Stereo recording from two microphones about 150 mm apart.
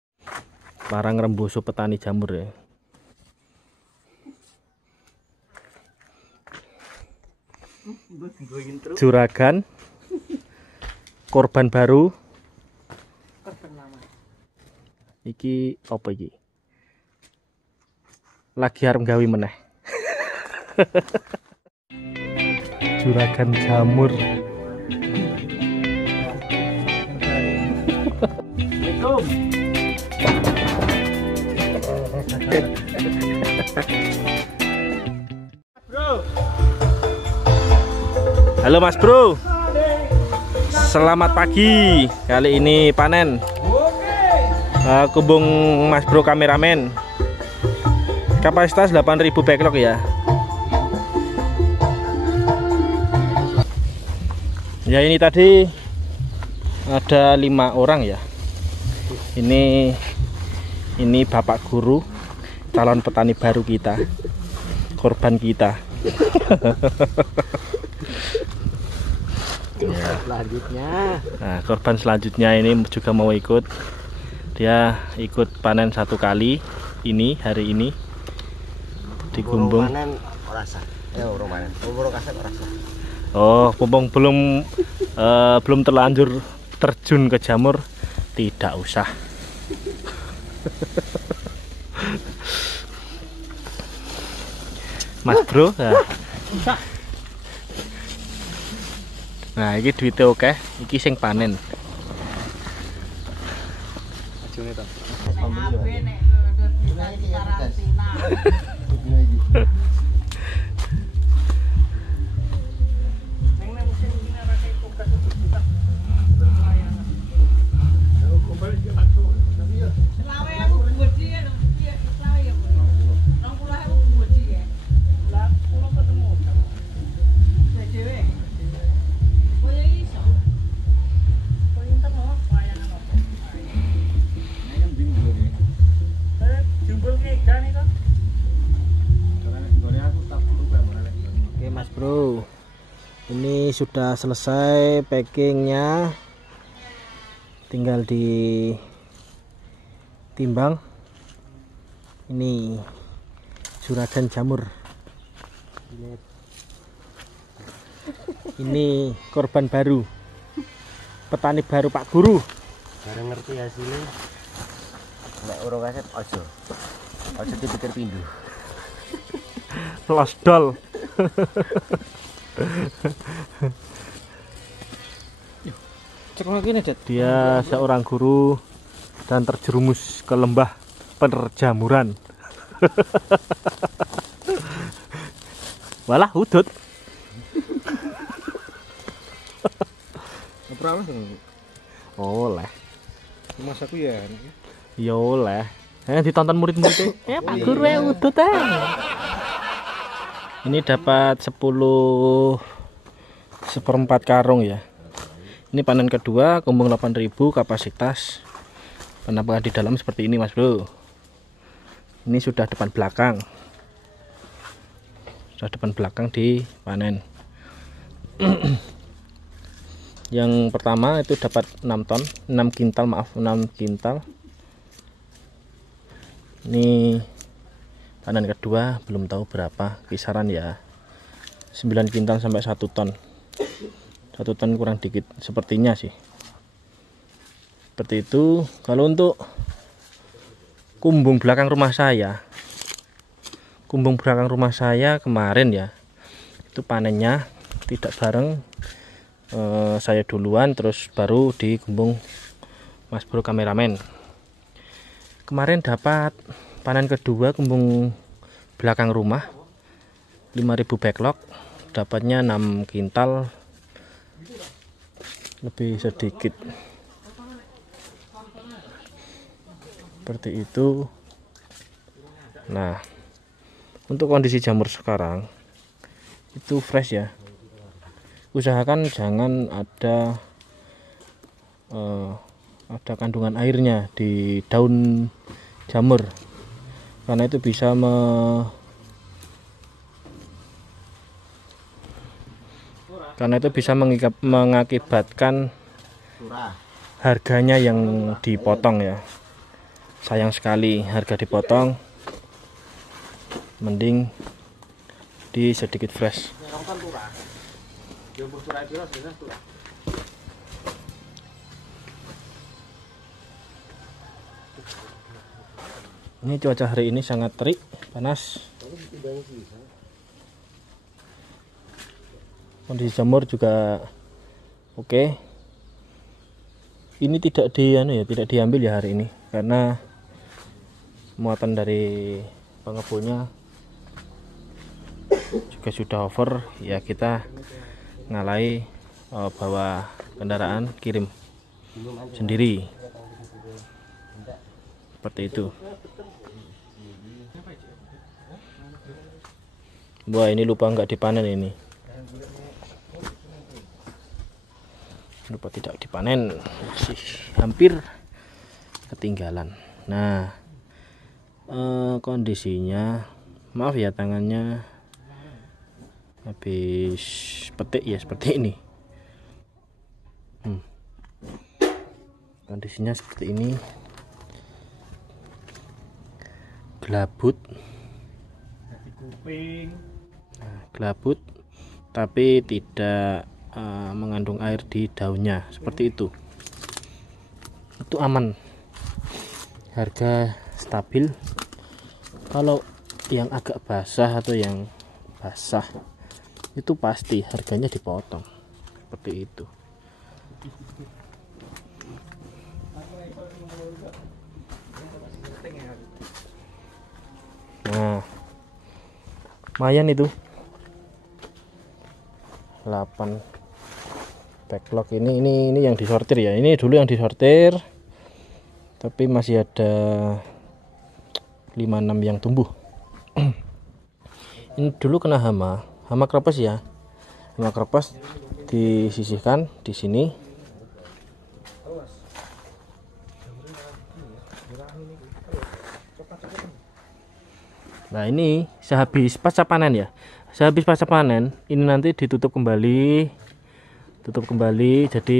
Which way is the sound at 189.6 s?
Centre (ahead or behind).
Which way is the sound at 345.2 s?
10° left (ahead or behind).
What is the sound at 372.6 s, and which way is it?
Speech, 10° right (ahead or behind).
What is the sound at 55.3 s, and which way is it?
Speech, 25° right (ahead or behind).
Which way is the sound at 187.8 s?
10° right (ahead or behind).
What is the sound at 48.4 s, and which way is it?
Speech, centre (ahead or behind).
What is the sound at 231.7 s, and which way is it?
Speech, 30° right (ahead or behind).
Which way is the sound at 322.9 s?
25° right (ahead or behind).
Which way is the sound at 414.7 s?
20° left (ahead or behind).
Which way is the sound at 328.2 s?
30° right (ahead or behind).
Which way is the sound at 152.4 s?
15° right (ahead or behind).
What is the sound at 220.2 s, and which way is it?
Speech, 35° right (ahead or behind).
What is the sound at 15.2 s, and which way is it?
Speech, 5° right (ahead or behind).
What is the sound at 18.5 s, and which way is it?
Gasp, 5° right (ahead or behind).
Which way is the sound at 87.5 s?
10° left (ahead or behind).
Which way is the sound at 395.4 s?
20° left (ahead or behind).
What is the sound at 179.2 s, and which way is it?
Speech, 15° left (ahead or behind).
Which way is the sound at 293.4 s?
Centre (ahead or behind).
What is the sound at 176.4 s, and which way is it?
Speech, 40° left (ahead or behind).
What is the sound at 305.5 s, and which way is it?
Speech, 15° right (ahead or behind).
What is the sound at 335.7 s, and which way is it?
Speech, 5° right (ahead or behind).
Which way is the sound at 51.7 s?
30° left (ahead or behind).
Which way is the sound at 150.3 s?
15° right (ahead or behind).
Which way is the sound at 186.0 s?
5° right (ahead or behind).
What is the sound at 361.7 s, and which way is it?
Speech, centre (ahead or behind).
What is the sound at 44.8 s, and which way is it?
Speech, centre (ahead or behind).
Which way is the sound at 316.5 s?
20° right (ahead or behind).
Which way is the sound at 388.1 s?
5° right (ahead or behind).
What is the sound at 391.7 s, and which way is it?
Typing, 25° left (ahead or behind).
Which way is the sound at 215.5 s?
Centre (ahead or behind).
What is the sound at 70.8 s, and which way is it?
Speech, 15° right (ahead or behind).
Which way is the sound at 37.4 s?
40° left (ahead or behind).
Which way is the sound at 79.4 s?
5° left (ahead or behind).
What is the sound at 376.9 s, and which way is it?
Speech, centre (ahead or behind).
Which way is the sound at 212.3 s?
20° right (ahead or behind).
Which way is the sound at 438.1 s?
Centre (ahead or behind).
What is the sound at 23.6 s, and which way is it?
Speech, centre (ahead or behind).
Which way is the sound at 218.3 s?
35° right (ahead or behind).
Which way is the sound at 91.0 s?
25° right (ahead or behind).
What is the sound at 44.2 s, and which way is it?
Music, 50° left (ahead or behind).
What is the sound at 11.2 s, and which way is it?
Speech, 5° right (ahead or behind).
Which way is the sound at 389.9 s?
35° right (ahead or behind).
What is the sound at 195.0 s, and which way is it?
Speech, centre (ahead or behind).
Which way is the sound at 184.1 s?
15° left (ahead or behind).